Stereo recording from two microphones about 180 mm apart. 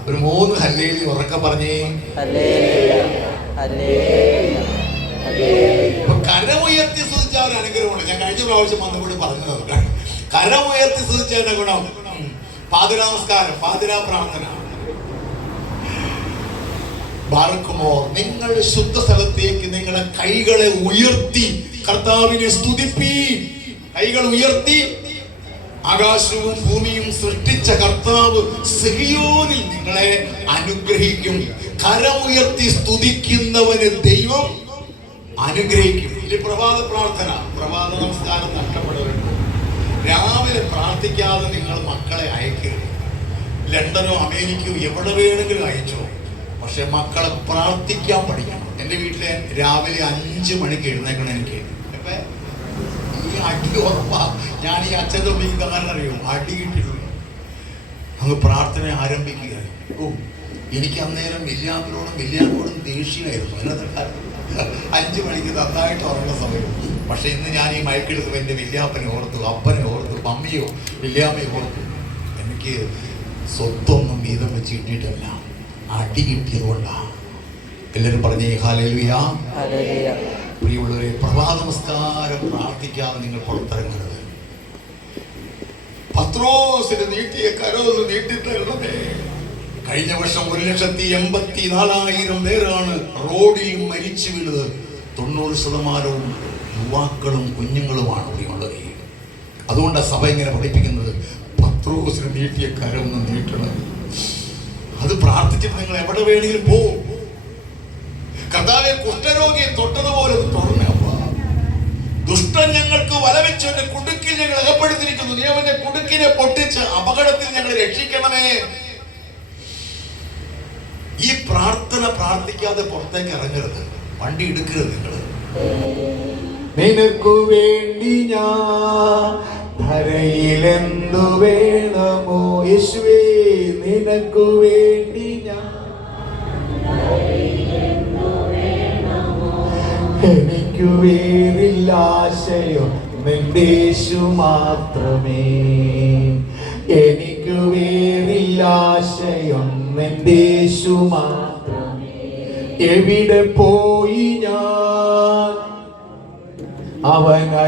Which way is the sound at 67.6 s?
50° right (ahead or behind).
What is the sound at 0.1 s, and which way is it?
A man's voice, 45° right (ahead or behind).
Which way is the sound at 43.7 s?
50° right (ahead or behind).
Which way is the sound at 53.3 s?
50° right (ahead or behind).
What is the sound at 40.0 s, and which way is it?
A man's voice, 50° right (ahead or behind).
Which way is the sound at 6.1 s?
45° right (ahead or behind).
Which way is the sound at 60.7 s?
50° right (ahead or behind).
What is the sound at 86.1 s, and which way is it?
A man's voice, 50° right (ahead or behind).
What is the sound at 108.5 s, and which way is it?
A man's voice, 50° right (ahead or behind).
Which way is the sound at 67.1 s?
50° right (ahead or behind).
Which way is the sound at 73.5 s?
50° right (ahead or behind).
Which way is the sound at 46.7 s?
50° right (ahead or behind).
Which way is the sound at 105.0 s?
50° right (ahead or behind).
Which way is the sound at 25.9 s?
45° right (ahead or behind).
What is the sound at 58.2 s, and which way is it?
Speech, 50° right (ahead or behind).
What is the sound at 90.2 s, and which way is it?
A man's voice, 50° right (ahead or behind).